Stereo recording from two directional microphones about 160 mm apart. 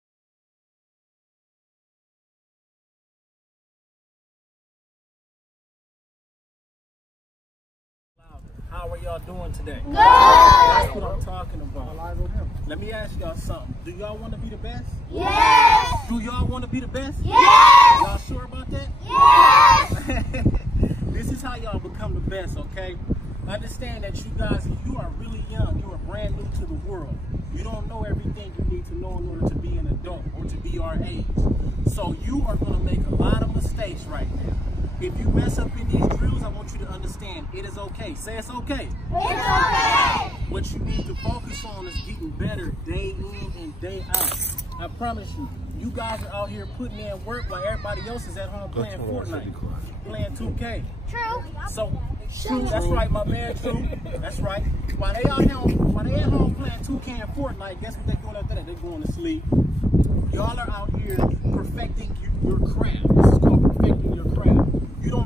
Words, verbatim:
How are y'all doing today? Good. That's what I'm talking about. Let me ask y'all something. Do y'all want to be the best? Yes. Do y'all want to be the best? Yes. Y'all sure about that? Yes. This is how y'all become the best, okay? Understand that you guys, you are really young. You are brand new to the world. You don't know everything you need to know in order to be an adult or to be our age. So you are going to make a lot of mistakes right now. If you mess up in these drills, I want you to understand it is okay. Say it's okay. It's okay. What you need to focus on is getting better day in and day out. I promise you, you guys are out here putting in work while everybody else is at home playing Fortnite, playing two K. True. So, true. That's right, my man. True. That's right. While they out here, while they at home playing two K and Fortnite, guess what they're doing after that? They're going to sleep. Y'all are out here perfecting your craft. This is called perfecting your craft. You don't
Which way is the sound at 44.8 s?
30° left (ahead or behind).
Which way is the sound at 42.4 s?
15° left (ahead or behind).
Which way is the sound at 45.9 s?
20° left (ahead or behind).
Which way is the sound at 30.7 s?
15° left (ahead or behind).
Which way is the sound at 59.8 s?
5° right (ahead or behind).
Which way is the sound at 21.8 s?
10° left (ahead or behind).